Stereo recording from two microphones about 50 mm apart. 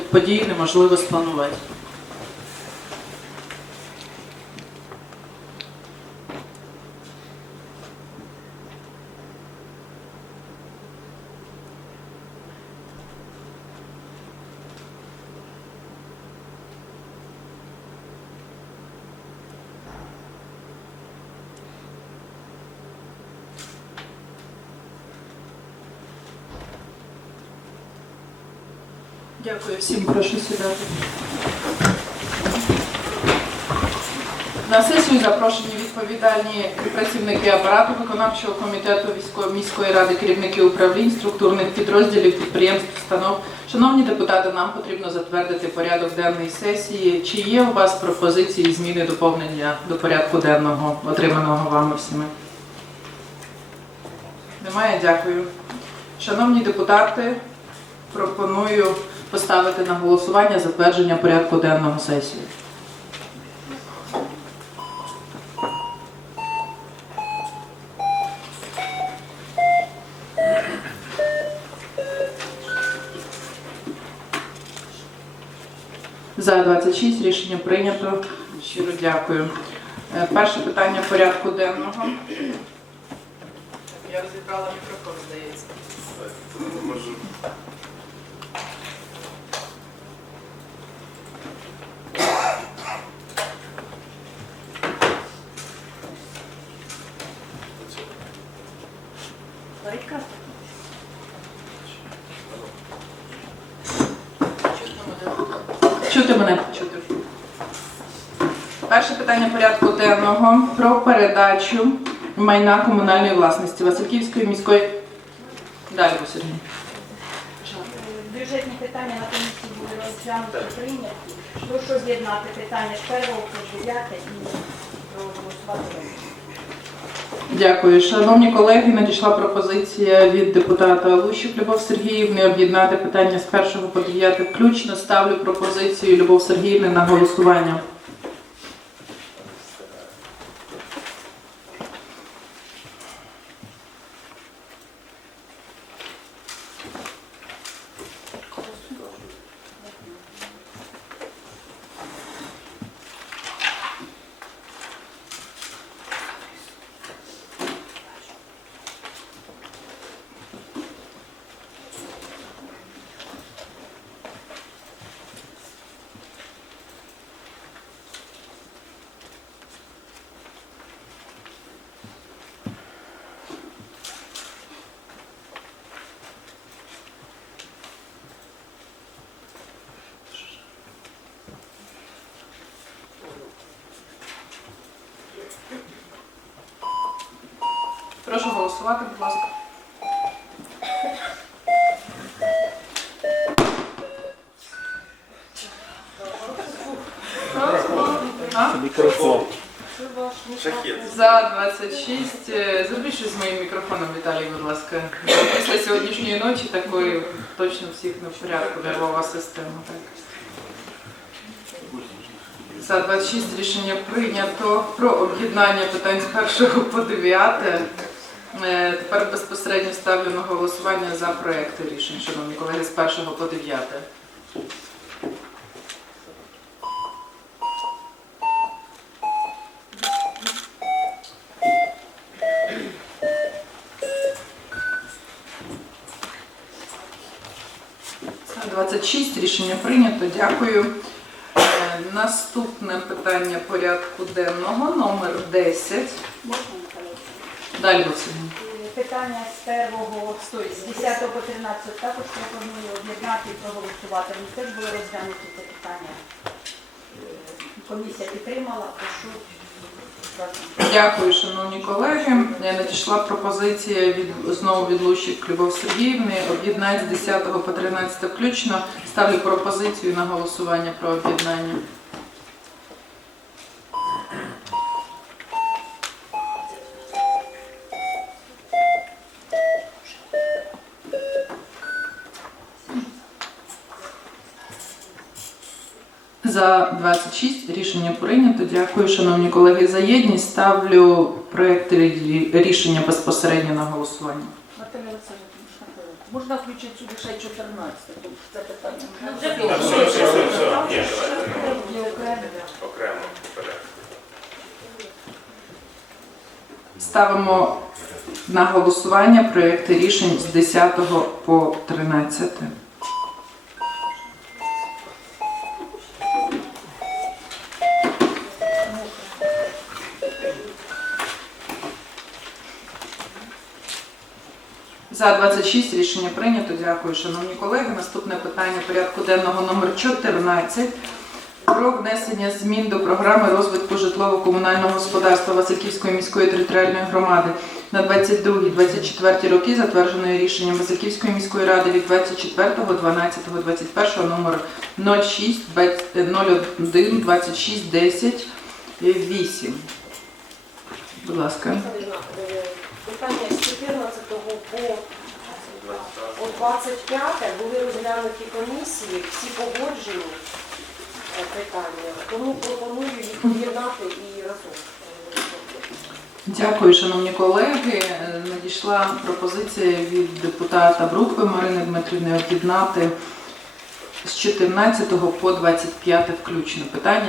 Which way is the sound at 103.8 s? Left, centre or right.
Centre.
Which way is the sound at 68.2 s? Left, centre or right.
Centre.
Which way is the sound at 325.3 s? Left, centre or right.
Centre.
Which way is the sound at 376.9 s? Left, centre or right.
Centre.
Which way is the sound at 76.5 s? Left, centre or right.
Centre.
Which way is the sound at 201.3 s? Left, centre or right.
Centre.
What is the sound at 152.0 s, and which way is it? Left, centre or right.
Mechanisms, centre.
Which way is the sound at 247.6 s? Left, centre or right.
Centre.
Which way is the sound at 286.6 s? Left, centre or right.
Centre.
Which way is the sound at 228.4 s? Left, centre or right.
Centre.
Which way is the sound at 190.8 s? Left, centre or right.
Centre.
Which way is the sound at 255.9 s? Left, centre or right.
Centre.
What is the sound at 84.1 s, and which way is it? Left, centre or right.
Speech, centre.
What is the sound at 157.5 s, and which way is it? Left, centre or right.
Door, centre.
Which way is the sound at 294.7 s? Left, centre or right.
Centre.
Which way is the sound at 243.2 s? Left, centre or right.
Centre.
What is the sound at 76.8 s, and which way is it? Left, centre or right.
Speech, centre.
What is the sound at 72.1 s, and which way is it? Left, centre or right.
Dog, centre.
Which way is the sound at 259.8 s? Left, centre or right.
Centre.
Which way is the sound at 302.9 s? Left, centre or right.
Centre.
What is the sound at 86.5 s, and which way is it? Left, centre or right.
Speech, centre.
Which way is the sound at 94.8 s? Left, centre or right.
Centre.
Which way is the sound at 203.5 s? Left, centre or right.
Centre.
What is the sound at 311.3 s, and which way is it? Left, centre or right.
Speech, centre.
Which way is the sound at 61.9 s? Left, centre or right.
Centre.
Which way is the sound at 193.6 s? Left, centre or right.
Centre.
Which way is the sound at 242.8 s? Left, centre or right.
Centre.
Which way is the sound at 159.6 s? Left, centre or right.
Centre.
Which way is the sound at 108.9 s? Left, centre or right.
Centre.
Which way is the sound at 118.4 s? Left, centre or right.
Centre.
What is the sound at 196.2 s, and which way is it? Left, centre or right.
Chatter, centre.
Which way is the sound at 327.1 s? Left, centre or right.
Centre.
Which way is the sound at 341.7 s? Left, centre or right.
Centre.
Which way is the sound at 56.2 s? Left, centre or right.
Centre.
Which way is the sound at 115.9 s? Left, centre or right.
Centre.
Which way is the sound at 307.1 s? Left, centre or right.
Centre.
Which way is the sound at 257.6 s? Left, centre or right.
Centre.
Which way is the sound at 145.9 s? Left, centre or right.
Centre.